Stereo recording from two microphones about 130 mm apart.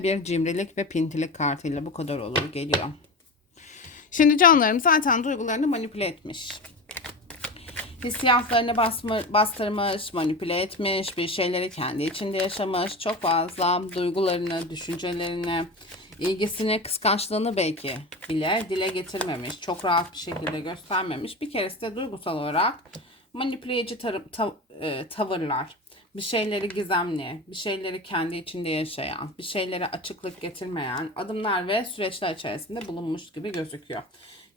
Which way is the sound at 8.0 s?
40° left (ahead or behind).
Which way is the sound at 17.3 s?
55° left (ahead or behind).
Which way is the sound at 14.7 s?
35° left (ahead or behind).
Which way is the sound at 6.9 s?
10° left (ahead or behind).